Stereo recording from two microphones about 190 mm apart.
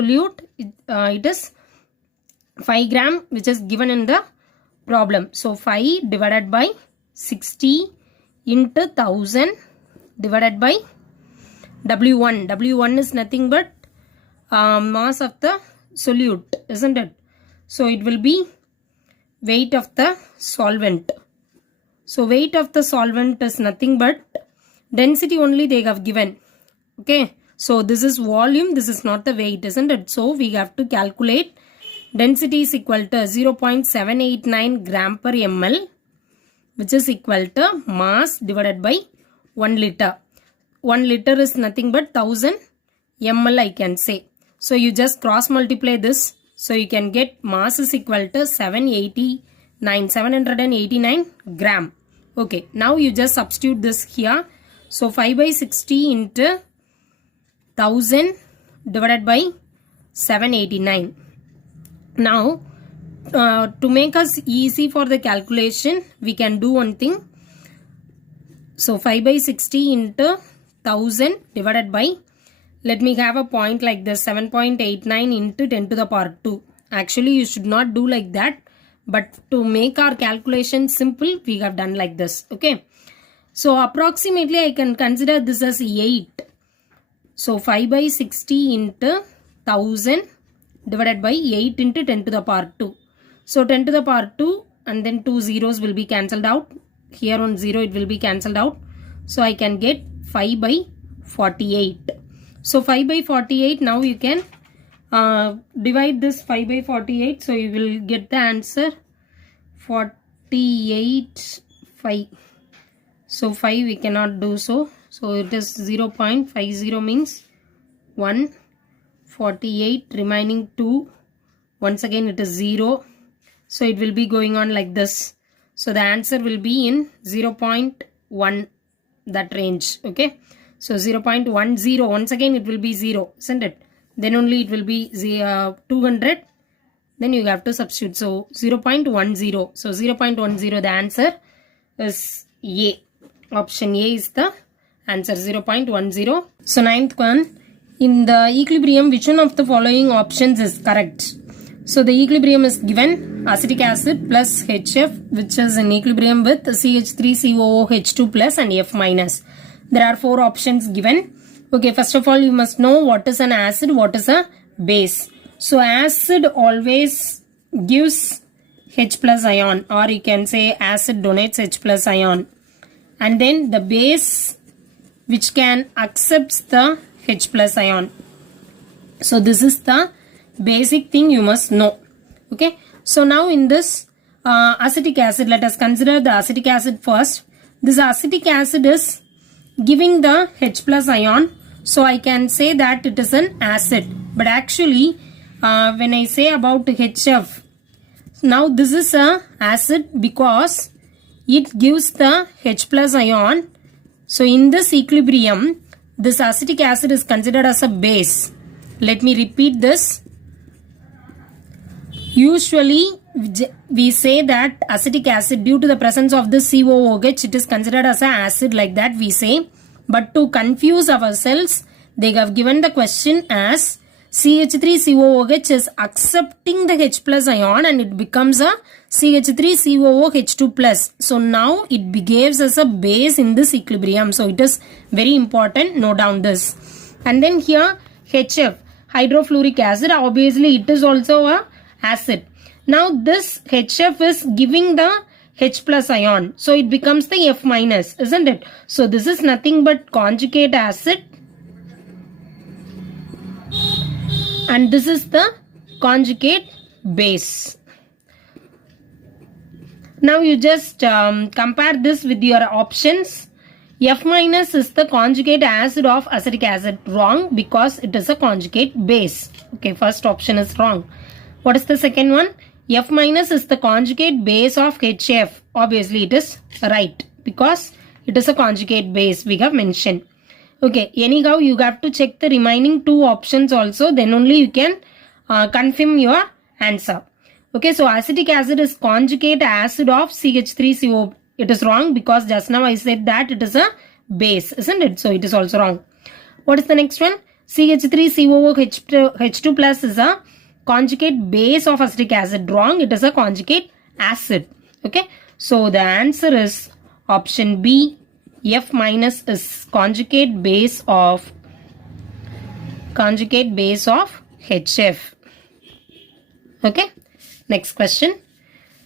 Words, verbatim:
solute, uh, it is five gram, which is given in the problem. So five divided by sixty into one thousand divided by W one. W one is nothing but uh, mass of the solute, isn't it? So it will be weight of the solvent. So weight of the solvent is nothing but density only they have given. Okay. So this is volume, this is not the weight, isn't it? So we have to calculate density is equal to zero point seven eight nine gram per ml, which is equal to mass divided by one liter. one liter is nothing but one thousand milliliters I can say. So you just cross multiply this. So you can get mass is equal to seven eighty-nine, seven hundred eighty-nine gram. Okay, now you just substitute this here. So five by sixty into one thousand divided by seven eighty-nine. Now uh, to make us easy for the calculation, we can do one thing. So five by sixty into one thousand divided by, let me have a point like this, seven point eight nine into ten to the power two. Actually you should not do like that, but to make our calculation simple, we have done like this. Okay, so approximately I can consider this as eight. So five by sixty into one thousand divided by eight into ten to the power two. So ten to the power two, and then two zeros will be cancelled out. Here on zero it will be cancelled out. So I can get five by forty-eight. So five by forty-eight, now you can uh, divide this five by forty-eight. So you will get the answer forty-eight, five. So five we cannot do so. So it is zero point five zero means one, forty-eight, remaining two. Once again it is zero. So it will be going on like this. So the answer will be in zero point one, that range. Okay. So zero point one zero, once again it will be zero, isn't it? Then only it will be uh, two hundred. Then you have to substitute. So zero point one zero. So zero point one zero, the answer is A. Option A is the answer, zero point one zero. So ninth one, in the equilibrium, which one of the following options is correct? So the equilibrium is given acetic acid plus H F, which is in equilibrium with C H three C O O H two plus and F minus. There are four options given. Okay, first of all, you must know what is an acid, what is a base. So acid always gives H plus ion, or you can say acid donates H plus ion. and then the base which can accepts the H plus ion. So this is the basic thing you must know. Okay. So now in this uh, acetic acid, let us consider the acetic acid first. This acetic acid is giving the H plus ion. So I can say that it is an acid. But actually uh, when I say about H F, now this is a acid because it gives the H plus ion. So in this equilibrium, this acetic acid is considered as a base. Let me repeat this. Usually we say that acetic acid, due to the presence of the C O O H, it is considered as an acid, like that we say. But to confuse ourselves, they have given the question as C H three C O O H is accepting the H plus ion and it becomes a C H three C O O H two plus. So now it behaves as a base in this equilibrium. So it is very important. Note down this. And then here H F, hydrofluoric acid, obviously it is also a acid. Now this H F is giving the H plus ion. So it becomes the F minus, isn't it? So this is nothing but conjugate acid. And this is the conjugate base. Now you just um, compare this with your options. F minus is the conjugate acid of acetic acid. Wrong, because it is a conjugate base. Okay, first option is wrong. What is the second one? F minus is the conjugate base of H F. Obviously it is right because it is a conjugate base we have mentioned. Okay, anyhow you have to check the remaining two options also, then only you can uh, confirm your answer. Okay, so acetic acid is conjugate acid of C H three C O. It is wrong because just now I said that it is a base, isn't it? So it is also wrong. What is the next one? C H three C O O H two plus is a conjugate base of acetic acid. Wrong, it is a conjugate acid. Okay, so the answer is option B. F minus is conjugate base of conjugate base of H F. Okay, next question.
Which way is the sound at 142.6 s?
55° left (ahead or behind).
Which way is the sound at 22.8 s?
60° left (ahead or behind).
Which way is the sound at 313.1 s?
50° right (ahead or behind).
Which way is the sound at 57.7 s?
60° left (ahead or behind).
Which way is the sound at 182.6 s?
65° right (ahead or behind).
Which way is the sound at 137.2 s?
55° left (ahead or behind).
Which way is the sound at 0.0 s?
55° left (ahead or behind).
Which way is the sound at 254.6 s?
50° right (ahead or behind).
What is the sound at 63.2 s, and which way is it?
Speech, 55° left (ahead or behind).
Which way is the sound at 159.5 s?
65° right (ahead or behind).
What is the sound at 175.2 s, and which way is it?
Speech, 70° right (ahead or behind).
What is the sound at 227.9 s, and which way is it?
A woman's voice, 65° right (ahead or behind).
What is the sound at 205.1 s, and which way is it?
A woman's voice, 70° right (ahead or behind).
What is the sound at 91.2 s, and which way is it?
A woman's voice, 55° left (ahead or behind).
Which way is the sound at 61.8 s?
55° left (ahead or behind).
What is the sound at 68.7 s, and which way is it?
A woman's voice, 60° left (ahead or behind).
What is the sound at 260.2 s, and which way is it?
A woman's voice, 50° right (ahead or behind).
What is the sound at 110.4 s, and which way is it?
Speech, 55° left (ahead or behind).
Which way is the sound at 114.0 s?
55° left (ahead or behind).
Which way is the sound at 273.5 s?
50° right (ahead or behind).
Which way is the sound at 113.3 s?
55° left (ahead or behind).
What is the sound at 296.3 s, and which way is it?
A woman's voice, 50° right (ahead or behind).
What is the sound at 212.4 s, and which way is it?
A woman's voice, 70° right (ahead or behind).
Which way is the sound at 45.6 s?
60° left (ahead or behind).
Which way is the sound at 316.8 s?
50° right (ahead or behind).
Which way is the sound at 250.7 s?
50° right (ahead or behind).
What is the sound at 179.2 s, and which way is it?
Speech, 65° right (ahead or behind).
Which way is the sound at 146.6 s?
65° right (ahead or behind).